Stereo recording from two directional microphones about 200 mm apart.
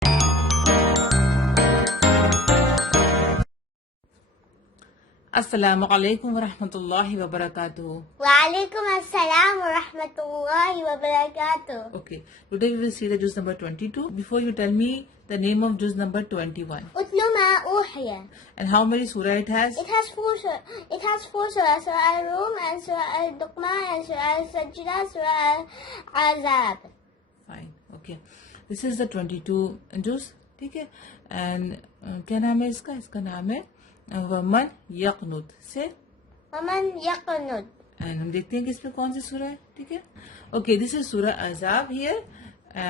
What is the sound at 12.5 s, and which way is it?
A woman's voice, 40° left (ahead or behind).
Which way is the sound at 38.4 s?
40° left (ahead or behind).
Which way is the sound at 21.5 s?
20° left (ahead or behind).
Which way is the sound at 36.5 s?
Centre (ahead or behind).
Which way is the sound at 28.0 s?
40° left (ahead or behind).